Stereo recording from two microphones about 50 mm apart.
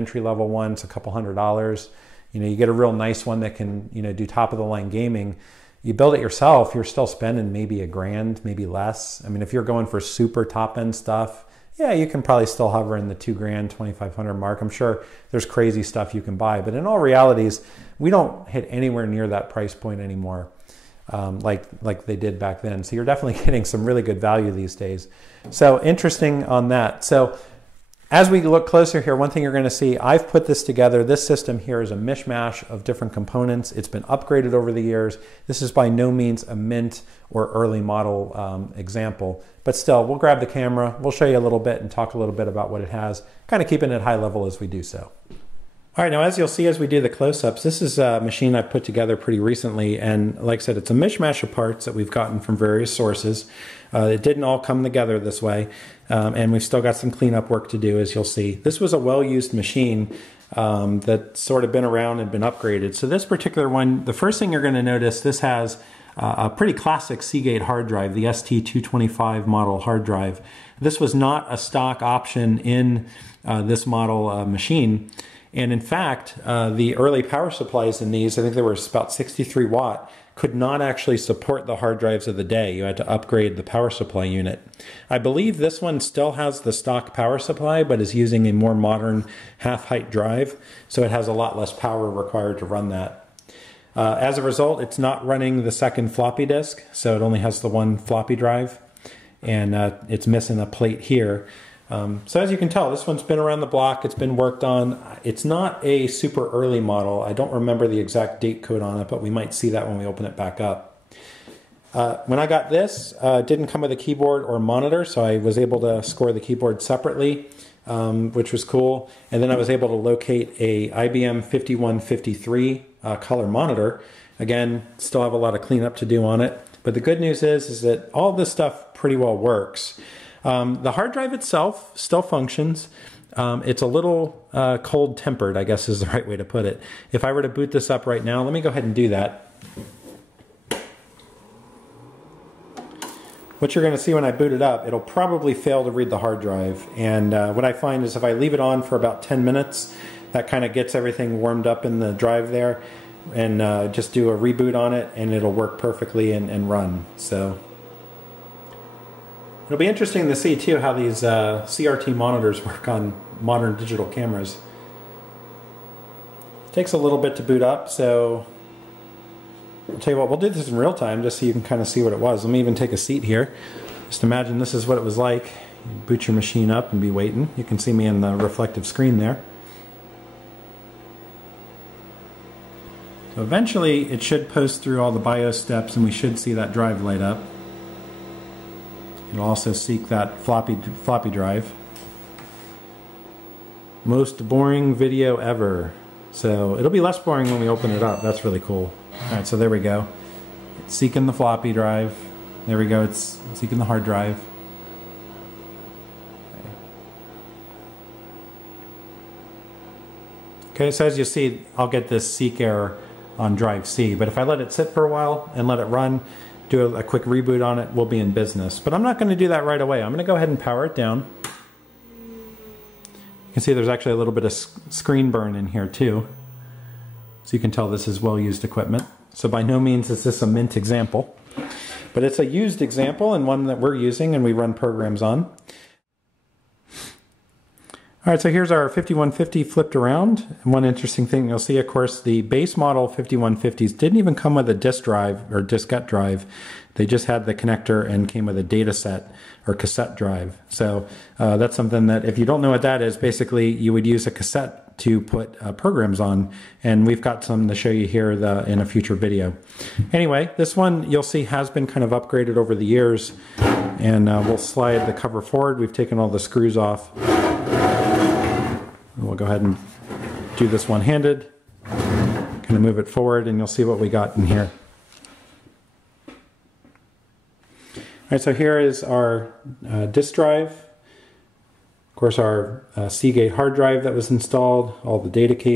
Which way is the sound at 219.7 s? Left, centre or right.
Centre.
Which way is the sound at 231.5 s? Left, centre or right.
Left.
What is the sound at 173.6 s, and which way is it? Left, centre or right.
Speech, centre.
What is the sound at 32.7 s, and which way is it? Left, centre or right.
Speech, centre.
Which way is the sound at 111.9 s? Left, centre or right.
Centre.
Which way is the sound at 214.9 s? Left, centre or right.
Centre.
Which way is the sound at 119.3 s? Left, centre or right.
Centre.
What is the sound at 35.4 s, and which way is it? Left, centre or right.
Speech, centre.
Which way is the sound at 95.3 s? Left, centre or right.
Centre.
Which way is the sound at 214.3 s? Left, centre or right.
Left.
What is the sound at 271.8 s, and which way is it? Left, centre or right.
Music, centre.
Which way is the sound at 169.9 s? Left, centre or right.
Centre.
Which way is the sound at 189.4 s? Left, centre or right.
Centre.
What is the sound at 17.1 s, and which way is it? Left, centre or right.
Speech, centre.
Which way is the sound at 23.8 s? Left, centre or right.
Centre.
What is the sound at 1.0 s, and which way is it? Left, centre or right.
Speech, centre.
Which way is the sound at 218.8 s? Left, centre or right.
Centre.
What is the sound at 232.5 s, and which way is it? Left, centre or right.
Speech, left.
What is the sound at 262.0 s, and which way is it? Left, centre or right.
Speech, centre.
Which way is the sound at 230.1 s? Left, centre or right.
Left.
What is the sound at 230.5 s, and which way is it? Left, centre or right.
Speech, left.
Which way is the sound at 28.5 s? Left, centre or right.
Centre.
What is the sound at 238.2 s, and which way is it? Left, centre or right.
Speech, centre.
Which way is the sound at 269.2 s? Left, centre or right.
Centre.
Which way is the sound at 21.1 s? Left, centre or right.
Centre.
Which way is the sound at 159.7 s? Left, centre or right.
Centre.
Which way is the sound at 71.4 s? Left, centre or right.
Centre.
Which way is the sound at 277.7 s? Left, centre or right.
Centre.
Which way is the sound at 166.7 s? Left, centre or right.
Centre.